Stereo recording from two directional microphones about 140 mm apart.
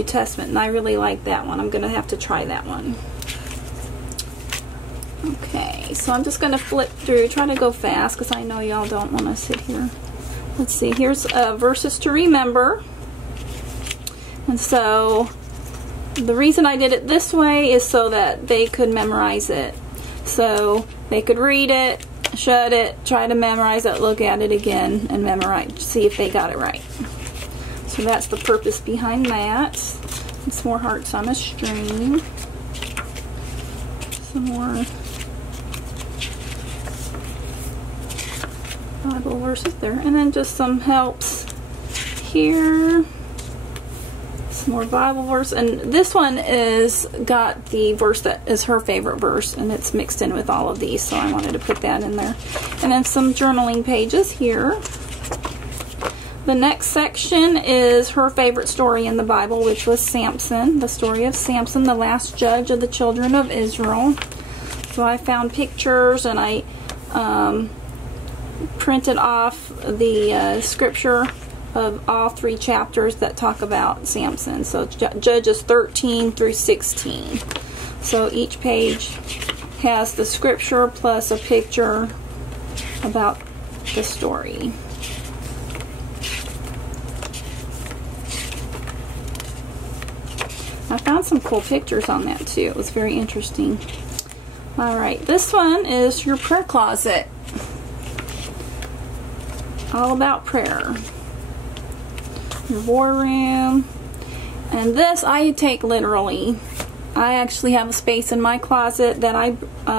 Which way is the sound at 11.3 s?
35° right (ahead or behind).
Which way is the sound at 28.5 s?
35° right (ahead or behind).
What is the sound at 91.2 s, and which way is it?
A woman's voice, 40° right (ahead or behind).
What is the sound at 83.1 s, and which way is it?
Speech, 35° right (ahead or behind).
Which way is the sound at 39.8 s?
40° right (ahead or behind).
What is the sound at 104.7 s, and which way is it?
A woman's voice, 35° right (ahead or behind).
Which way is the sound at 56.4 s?
35° right (ahead or behind).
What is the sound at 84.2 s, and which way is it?
Speech, 45° right (ahead or behind).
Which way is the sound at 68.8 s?
35° right (ahead or behind).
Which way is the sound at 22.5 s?
35° right (ahead or behind).